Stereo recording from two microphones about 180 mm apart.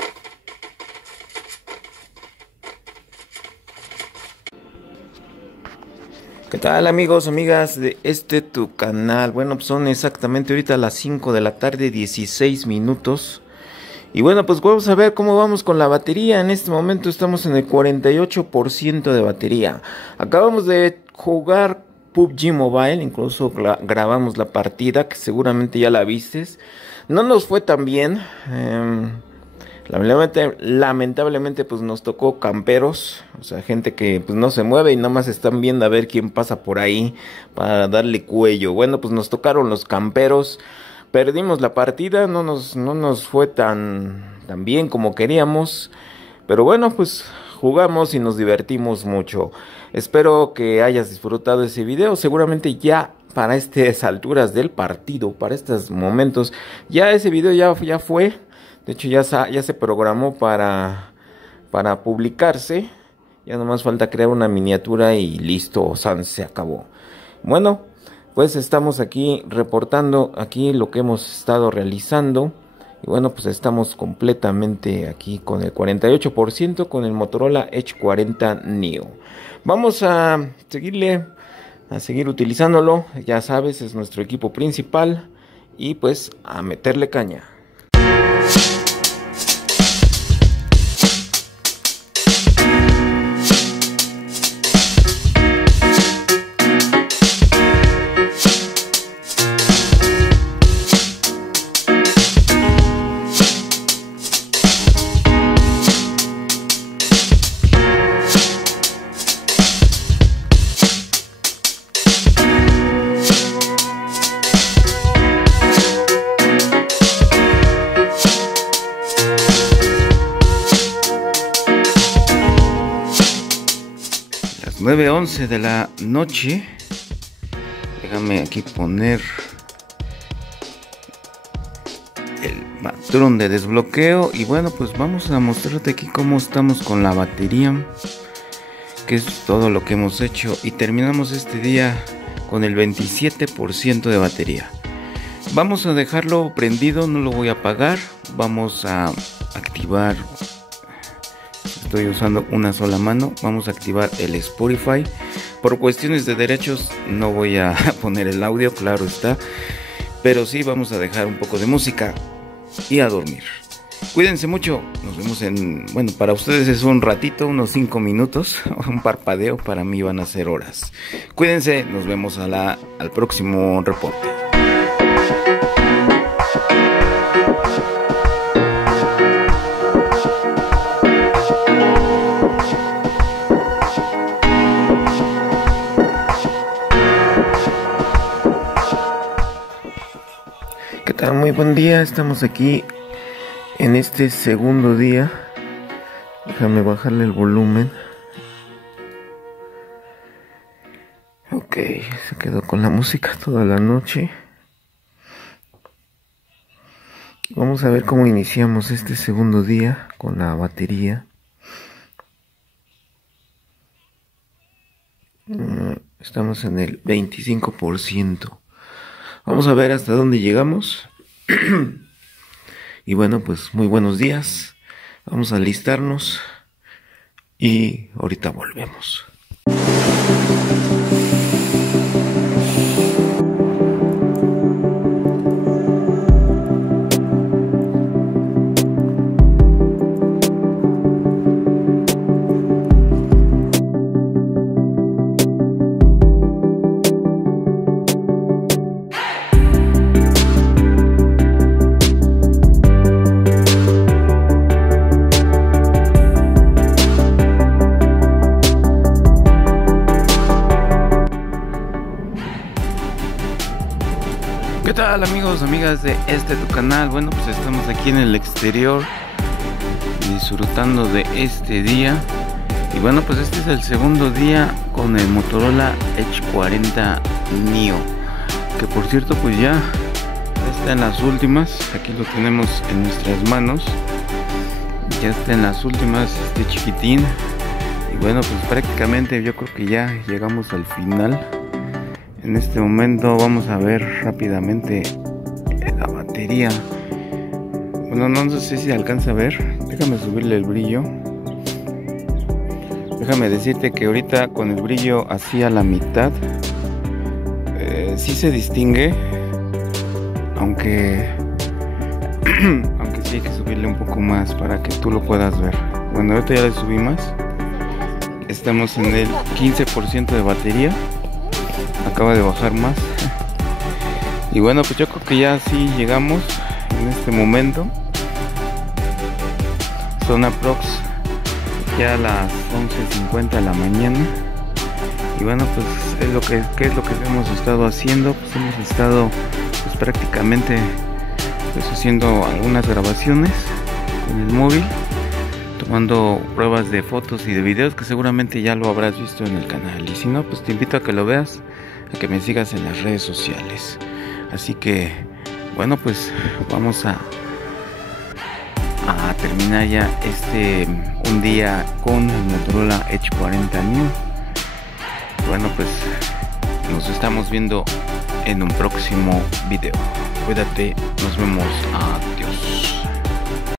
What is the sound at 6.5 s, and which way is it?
A man's voice, 15° left (ahead or behind).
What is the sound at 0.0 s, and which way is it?
Music, 15° left (ahead or behind).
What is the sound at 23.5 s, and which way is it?
Speech, 5° right (ahead or behind).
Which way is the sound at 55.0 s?
20° right (ahead or behind).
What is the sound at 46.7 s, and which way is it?
Speech, centre (ahead or behind).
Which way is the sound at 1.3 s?
15° left (ahead or behind).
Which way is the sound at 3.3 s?
15° left (ahead or behind).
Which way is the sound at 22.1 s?
10° right (ahead or behind).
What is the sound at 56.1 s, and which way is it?
Speech, centre (ahead or behind).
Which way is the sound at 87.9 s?
Centre (ahead or behind).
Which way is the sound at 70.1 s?
5° right (ahead or behind).